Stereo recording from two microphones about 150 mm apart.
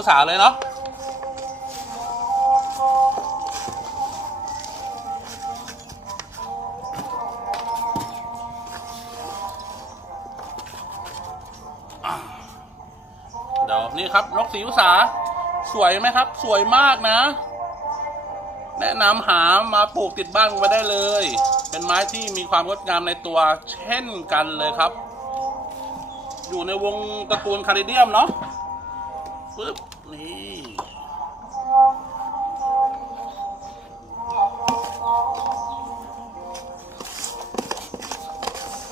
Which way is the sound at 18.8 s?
10° right (ahead or behind).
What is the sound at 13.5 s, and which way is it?
Speech, 5° right (ahead or behind).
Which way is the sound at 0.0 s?
Centre (ahead or behind).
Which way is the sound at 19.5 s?
10° right (ahead or behind).